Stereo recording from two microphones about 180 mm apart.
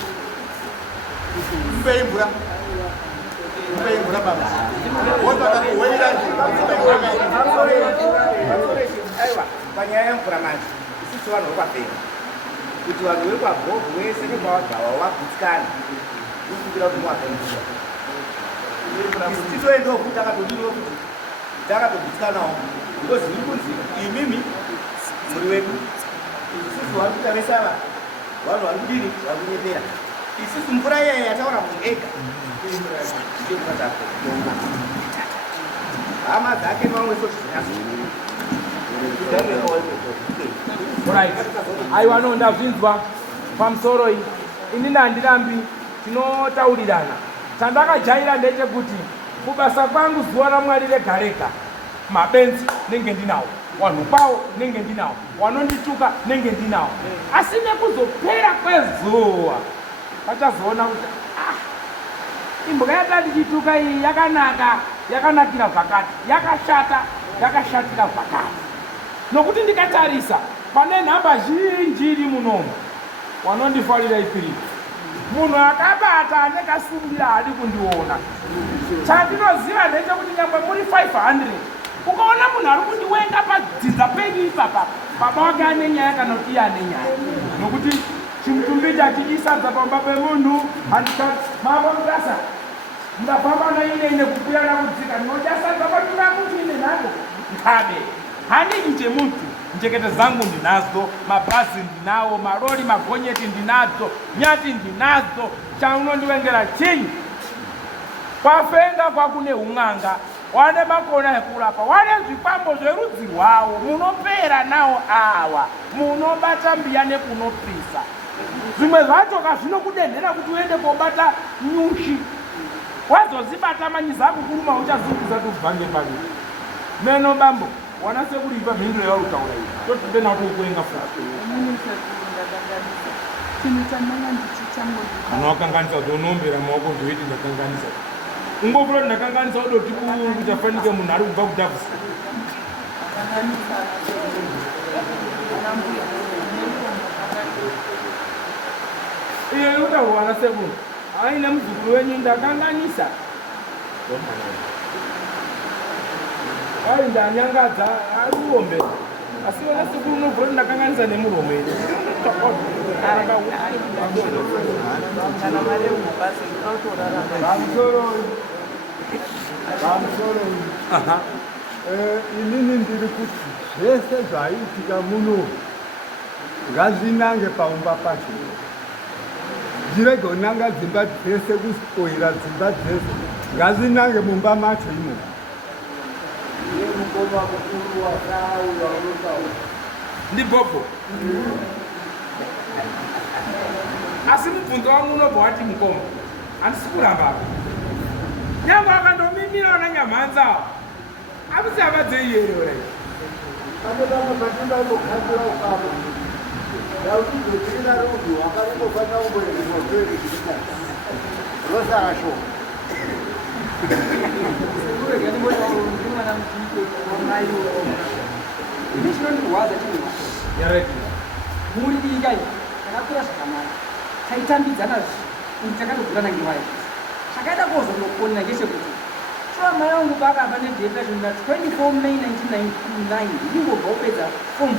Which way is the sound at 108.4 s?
5° right (ahead or behind).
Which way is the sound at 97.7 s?
10° right (ahead or behind).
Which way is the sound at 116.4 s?
20° right (ahead or behind).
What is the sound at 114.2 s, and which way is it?
Speech, 5° right (ahead or behind).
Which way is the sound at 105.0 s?
Centre (ahead or behind).